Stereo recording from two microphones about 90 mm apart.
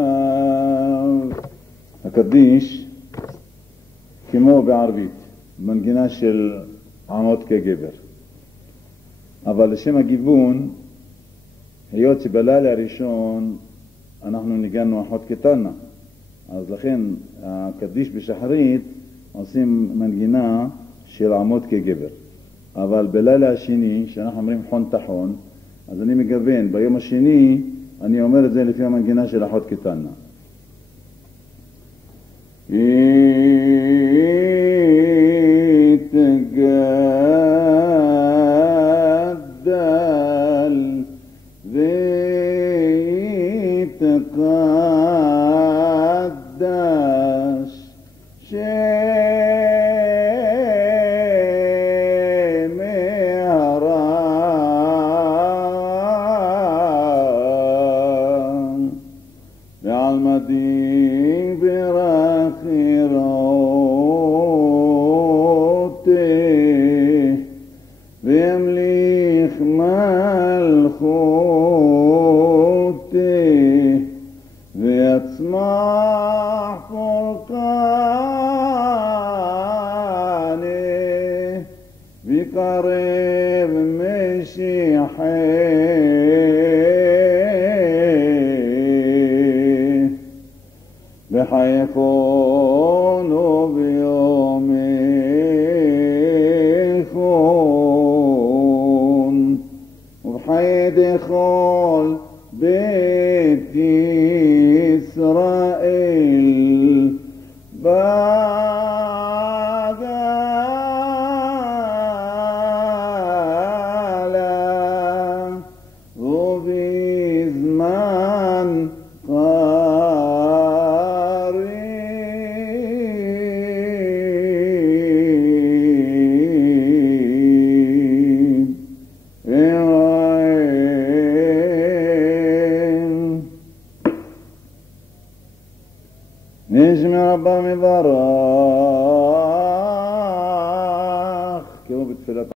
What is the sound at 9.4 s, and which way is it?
A man's voice, 40° left (ahead or behind).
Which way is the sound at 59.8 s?
40° left (ahead or behind).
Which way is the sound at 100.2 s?
40° left (ahead or behind).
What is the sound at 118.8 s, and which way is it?
Mantra, 40° left (ahead or behind).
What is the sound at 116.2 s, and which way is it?
Mantra, 35° left (ahead or behind).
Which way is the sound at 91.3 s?
35° left (ahead or behind).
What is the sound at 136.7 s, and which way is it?
Mantra, 40° left (ahead or behind).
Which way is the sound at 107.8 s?
35° left (ahead or behind).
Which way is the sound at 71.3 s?
40° left (ahead or behind).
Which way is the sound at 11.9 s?
40° left (ahead or behind).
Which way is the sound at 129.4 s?
40° left (ahead or behind).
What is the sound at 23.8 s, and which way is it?
A man's voice, 40° left (ahead or behind).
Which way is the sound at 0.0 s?
40° left (ahead or behind).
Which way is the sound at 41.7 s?
40° left (ahead or behind).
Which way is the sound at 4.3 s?
35° left (ahead or behind).